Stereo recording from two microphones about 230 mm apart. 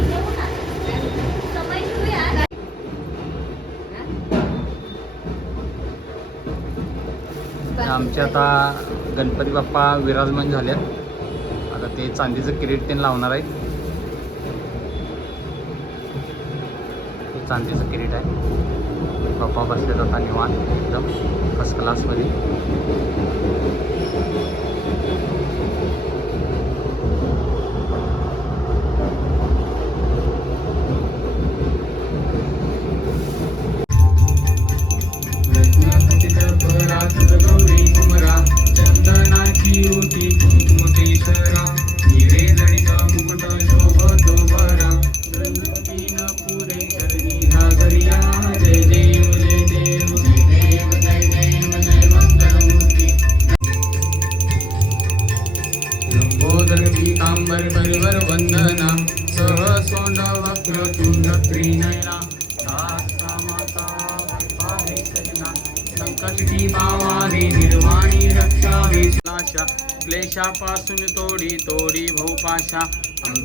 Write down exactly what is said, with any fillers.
आमचे आता गणपती बाप्पा विराजमान झाले. आता ते चांदीचं किरीट ते लावणार आहे. हे चांदीचं किरीट आहे. बाप्पा बसले आता निवांत एकदम फर्स्ट क्लासमध्ये. पीतांबर परिवर वंदना सहसोंड वक्र तुंड त्रिनयना दासा माता वैपाहे सजना संकटी पावारे निर्वाणी रक्षावे नाशा क्लेशापासून तोडी तोडी भूपाशा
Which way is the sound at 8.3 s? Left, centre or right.
Centre.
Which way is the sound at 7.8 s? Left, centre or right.
Centre.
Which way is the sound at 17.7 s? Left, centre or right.
Left.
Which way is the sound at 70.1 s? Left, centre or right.
Centre.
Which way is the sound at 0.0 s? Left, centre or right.
Centre.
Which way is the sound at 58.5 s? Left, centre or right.
Right.